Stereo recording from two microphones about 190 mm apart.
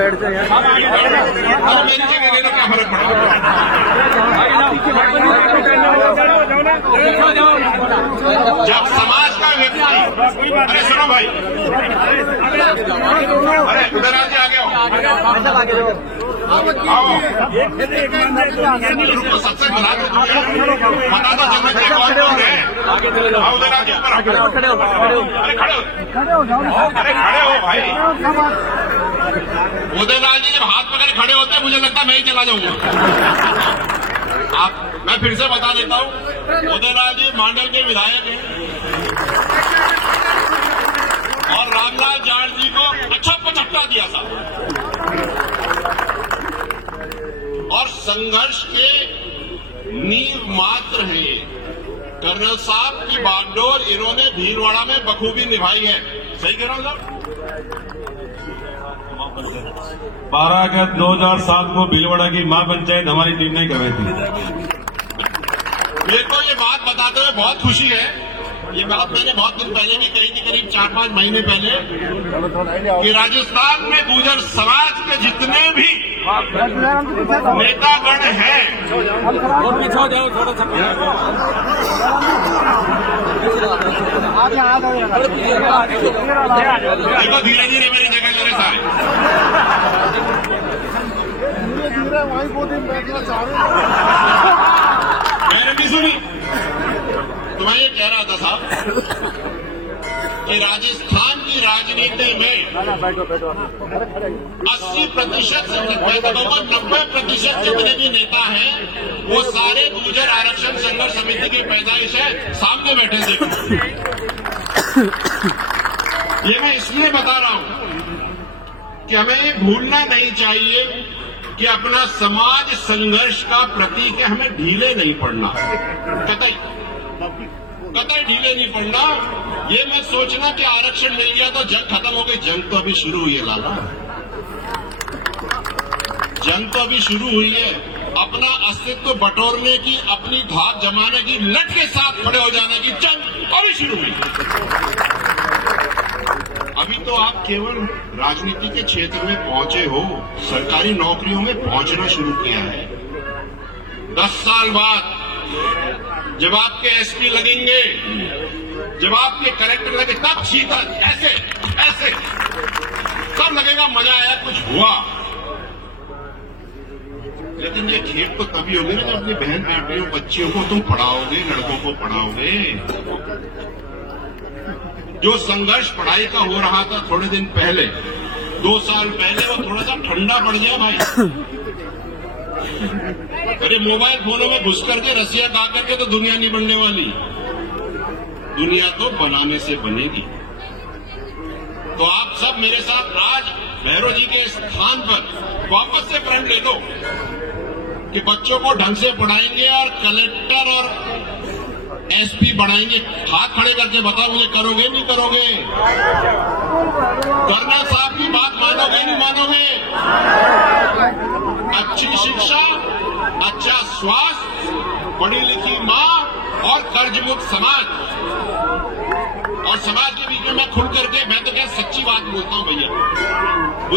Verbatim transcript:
बैठ जाए यार। जब समाज का व्यक्ति, अरे सुनो भाई, अरे उधर आगे आगे आओ, रुको सबसे बता दो, बता दो जब बच्चे कौन कौन है, आओ उधर आगे ऊपर, अरे खड़े हो, खड़े हो जाओ, अरे खड़े हो भाई। उदयलाल जी जब हाथ पकड़ खड़े होते हैं मुझे लगता है मैं ही चला जाऊंगा। आप मैं फिर से बता देता हूँ, उदयलाल जी मांडल के विधायक हैं और रामलाल जाट जी को अच्छा पचहत्ता दिया था और संघर्ष के नींव मात्र हैं। कर्नल साहब की बागडोर इन्होंने भीलवाड़ा में बखूबी निभाई है। सही कह रहा हूं साहब? बारह अगस्त दो हजार सात को भीलवाड़ा की मां पंचायत हमारी टीम ने करवाई थी। मेरे को ये बात बताते हुए बहुत खुशी है, ये बात मैंने बहुत दिन पहले भी कही थी, करीब चार पांच महीने पहले, कि राजस्थान में गुर्जर समाज के जितने भी नेतागण हैं, देखो धीरे धीरे मेरी जगह चले सारे, मैंने भी सुनी। तो मैं ये कह रहा था साहब कि राजस्थान की राजनीति में अस्सी प्रतिशत से नब्बे प्रतिशत जितने भी नेता हैं वो सारे गुर्जर आरक्षण संघर्ष समिति की पैदाइश है। सामने बैठे थे। ये मैं इसलिए बता रहा हूं कि हमें ये भूलना नहीं चाहिए कि अपना समाज संघर्ष का प्रतीक है, हमें ढीले नहीं पड़ना, कतई कतई ढीले नहीं पड़ना। ये मैं सोचना कि आरक्षण मिल गया तो जंग खत्म हो गई, जंग तो अभी शुरू हुई है लाला, जंग तो अभी शुरू हुई है। अपना अस्तित्व बटोरने की, अपनी धाक जमाने की, लट के साथ खड़े हो जाने की जंग अभी शुरू हुई। अभी तो आप केवल राजनीति के क्षेत्र में पहुंचे हो, सरकारी नौकरियों में पहुंचना शुरू किया है। दस साल बाद जब आपके एसपी लगेंगे, जब आपके कलेक्टर लगे, तब शीतल ऐसे ऐसे तब लगेगा मजा आया, कुछ हुआ। लेकिन ये खेत तो तभी होगी ना जब अपनी बहन बेटियों बच्चियों को तुम पढ़ाओगे, लड़कों को पढ़ाओगे। जो संघर्ष पढ़ाई का हो रहा था थोड़े दिन पहले, दो साल पहले, वो थोड़ा सा ठंडा पड़ जाए भाई। अरे मोबाइल फोनों में घुस करके रसिया गा करके तो दुनिया नहीं बनने वाली, दुनिया तो बनाने से बनेगी। तो आप सब मेरे साथ आज भैरव जी के स्थान पर वापस से प्रण ले दो कि बच्चों को ढंग से पढ़ाएंगे और कलेक्टर और एसपी बनाएंगे। हाथ खड़े करके बताओ मुझे, करोगे नहीं करोगे? कर्नल साहब की बात मानोगे नहीं मानोगे? अच्छी शिक्षा, अच्छा स्वास्थ्य, पढ़ी लिखी मां और कर्ज मुक्त समाज। और समाज के बीच में मैं खुल करके, मैं तो क्या सच्ची बात बोलता हूं भैया।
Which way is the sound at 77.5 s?
10° left (ahead or behind).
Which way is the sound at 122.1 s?
20° left (ahead or behind).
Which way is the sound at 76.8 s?
20° right (ahead or behind).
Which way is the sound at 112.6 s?
25° left (ahead or behind).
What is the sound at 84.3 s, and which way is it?
Speech, 35° right (ahead or behind).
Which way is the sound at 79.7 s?
30° right (ahead or behind).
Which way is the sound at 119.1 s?
15° left (ahead or behind).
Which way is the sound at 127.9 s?
25° left (ahead or behind).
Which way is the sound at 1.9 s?
15° left (ahead or behind).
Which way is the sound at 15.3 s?
20° right (ahead or behind).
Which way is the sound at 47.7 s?
20° left (ahead or behind).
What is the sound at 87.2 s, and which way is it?
A man's voice, 15° left (ahead or behind).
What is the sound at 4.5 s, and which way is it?
Chatter, 30° right (ahead or behind).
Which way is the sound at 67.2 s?
15° left (ahead or behind).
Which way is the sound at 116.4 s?
15° left (ahead or behind).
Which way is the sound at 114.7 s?
Centre (ahead or behind).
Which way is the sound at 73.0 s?
10° left (ahead or behind).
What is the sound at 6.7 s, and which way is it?
A man's voice, 45° right (ahead or behind).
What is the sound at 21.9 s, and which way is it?
Speech, 15° right (ahead or behind).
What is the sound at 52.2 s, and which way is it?
A man's voice, 15° left (ahead or behind).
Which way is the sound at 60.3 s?
20° left (ahead or behind).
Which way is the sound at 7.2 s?
25° right (ahead or behind).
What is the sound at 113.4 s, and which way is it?
Speech, centre (ahead or behind).